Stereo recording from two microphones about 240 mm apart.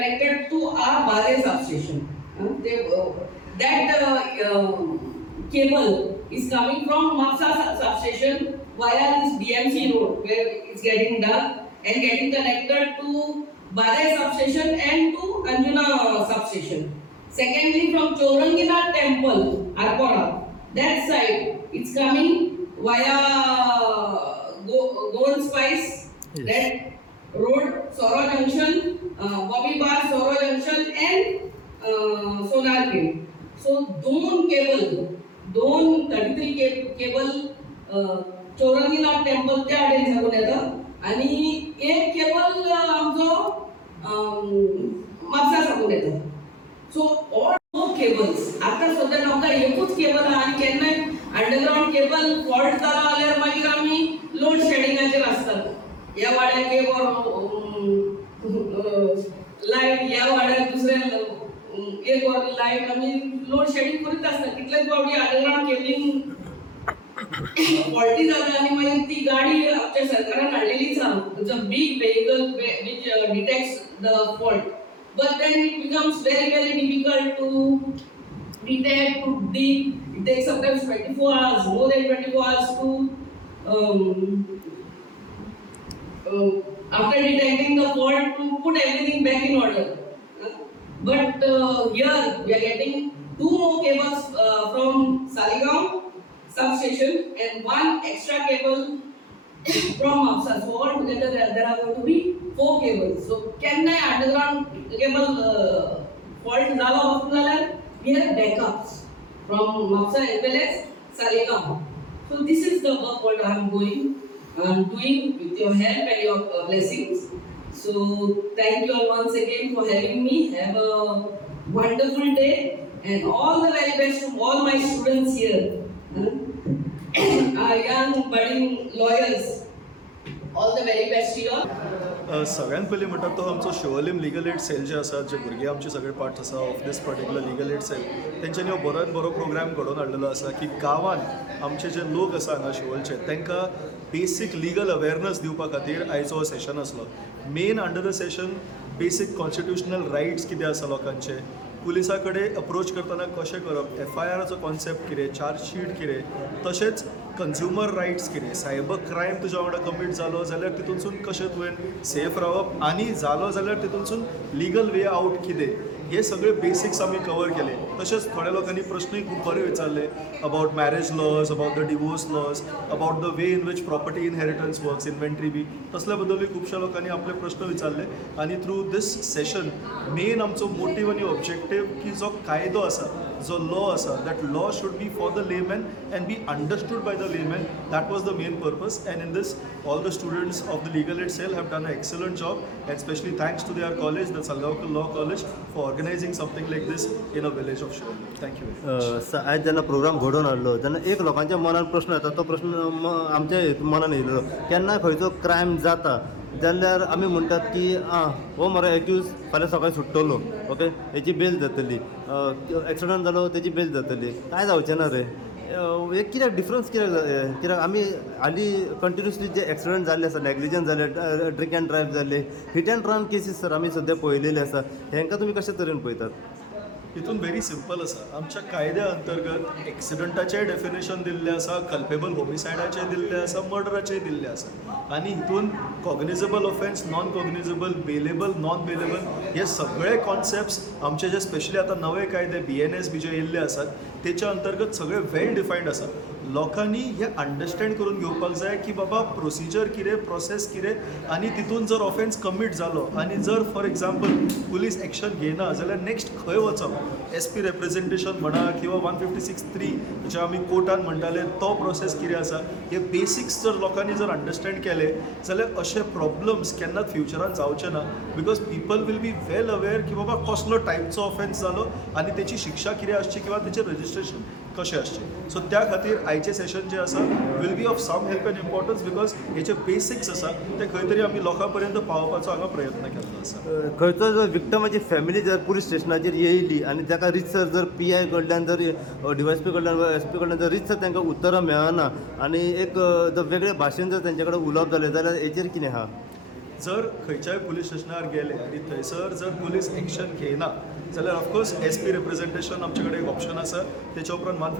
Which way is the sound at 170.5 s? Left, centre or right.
Centre.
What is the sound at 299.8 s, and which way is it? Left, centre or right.
A man's voice, centre.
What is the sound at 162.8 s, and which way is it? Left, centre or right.
A man's voice, centre.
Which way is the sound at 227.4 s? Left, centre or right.
Centre.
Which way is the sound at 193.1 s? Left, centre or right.
Centre.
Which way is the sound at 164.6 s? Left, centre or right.
Centre.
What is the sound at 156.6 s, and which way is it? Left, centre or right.
A man's voice, centre.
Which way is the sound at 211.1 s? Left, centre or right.
Centre.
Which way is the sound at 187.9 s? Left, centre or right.
Centre.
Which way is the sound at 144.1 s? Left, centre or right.
Centre.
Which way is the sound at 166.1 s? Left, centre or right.
Centre.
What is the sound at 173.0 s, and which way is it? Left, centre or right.
A man's voice, centre.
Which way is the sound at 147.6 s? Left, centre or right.
Centre.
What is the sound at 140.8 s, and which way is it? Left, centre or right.
A man's voice, centre.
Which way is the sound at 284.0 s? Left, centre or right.
Centre.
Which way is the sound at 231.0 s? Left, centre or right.
Centre.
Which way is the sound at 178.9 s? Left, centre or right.
Centre.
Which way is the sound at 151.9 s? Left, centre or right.
Centre.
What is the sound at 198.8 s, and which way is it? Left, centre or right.
A man's voice, centre.